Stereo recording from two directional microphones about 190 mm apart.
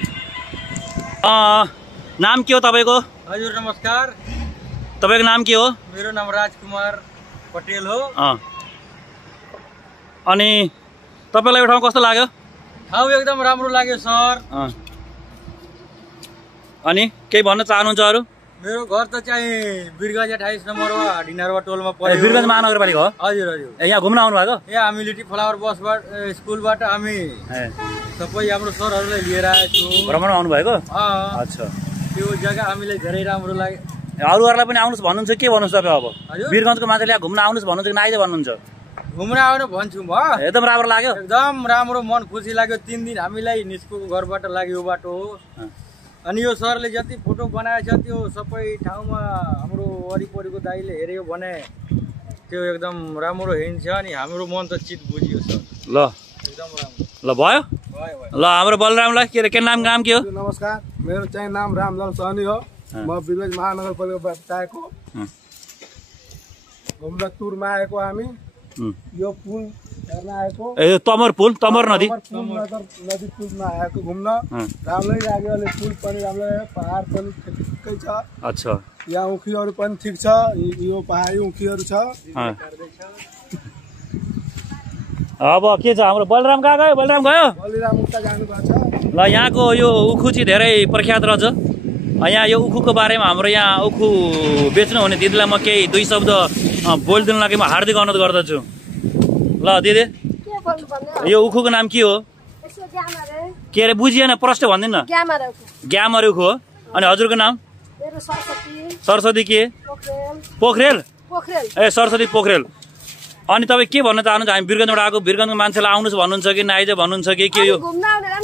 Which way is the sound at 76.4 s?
5° left (ahead or behind).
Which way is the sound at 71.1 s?
5° right (ahead or behind).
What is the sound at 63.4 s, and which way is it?
Speech, 10° left (ahead or behind).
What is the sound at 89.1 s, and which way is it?
Speech, 10° left (ahead or behind).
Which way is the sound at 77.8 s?
20° left (ahead or behind).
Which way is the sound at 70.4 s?
5° right (ahead or behind).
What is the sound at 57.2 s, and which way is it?
Speech, centre (ahead or behind).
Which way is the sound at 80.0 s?
10° right (ahead or behind).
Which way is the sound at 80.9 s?
45° right (ahead or behind).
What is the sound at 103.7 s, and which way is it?
A man's voice, 5° right (ahead or behind).